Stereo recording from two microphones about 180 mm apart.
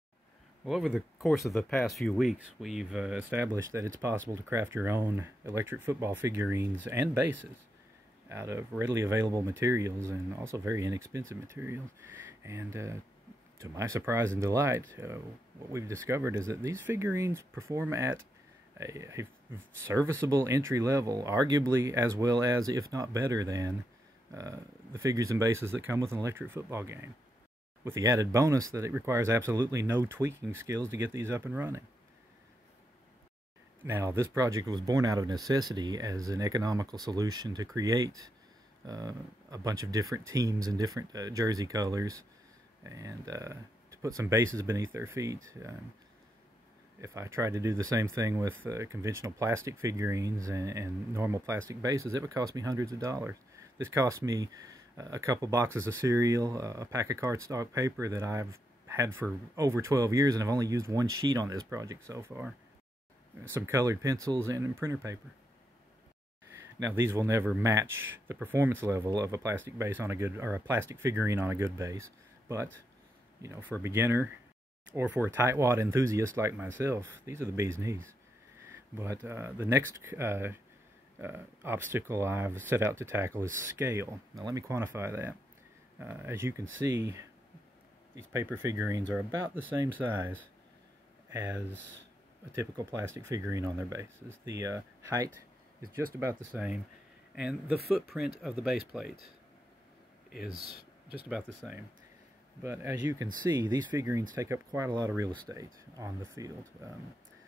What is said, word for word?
Well, over the course of the past few weeks, we've uh, established that it's possible to craft your own electric football figurines and bases out of readily available materials and also very inexpensive materials. And uh, to my surprise and delight, uh, what we've discovered is that these figurines perform at a, a serviceable entry level, arguably as well as, if not better than, uh, the figures and bases that come with an electric football game, with the added bonus that it requires absolutely no tweaking skills to get these up and running. Now, this project was born out of necessity as an economical solution to create uh, a bunch of different teams in different uh, jersey colors and uh, to put some bases beneath their feet. Um, if I tried to do the same thing with uh, conventional plastic figurines and, and normal plastic bases, it would cost me hundreds of dollars. This cost me a couple boxes of cereal, a pack of cardstock paper that I've had for over twelve years, and I've only used one sheet on this project so far. Some colored pencils and printer paper. Now, these will never match the performance level of a plastic base on a good, or a plastic figurine on a good base, but, you know, for a beginner or for a tightwad enthusiast like myself, these are the bee's knees. But uh, the next uh, Uh, obstacle I've set out to tackle is scale. Now let me quantify that. Uh, as you can see, these paper figurines are about the same size as a typical plastic figurine on their bases. The uh, height is just about the same, and the footprint of the base plate is just about the same. But as you can see, these figurines take up quite a lot of real estate on the field. Um,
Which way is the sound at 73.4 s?
15° right (ahead or behind).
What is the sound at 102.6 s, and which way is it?
Speech, 15° right (ahead or behind).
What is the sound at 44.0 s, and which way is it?
Speech, 15° right (ahead or behind).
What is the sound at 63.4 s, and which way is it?
Speech, 10° right (ahead or behind).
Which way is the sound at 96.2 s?
10° right (ahead or behind).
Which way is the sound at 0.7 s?
Centre (ahead or behind).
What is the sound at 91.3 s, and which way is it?
Speech, 15° right (ahead or behind).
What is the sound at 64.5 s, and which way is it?
Speech, 15° right (ahead or behind).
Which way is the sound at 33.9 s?
15° right (ahead or behind).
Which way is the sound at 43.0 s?
20° right (ahead or behind).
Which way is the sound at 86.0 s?
10° right (ahead or behind).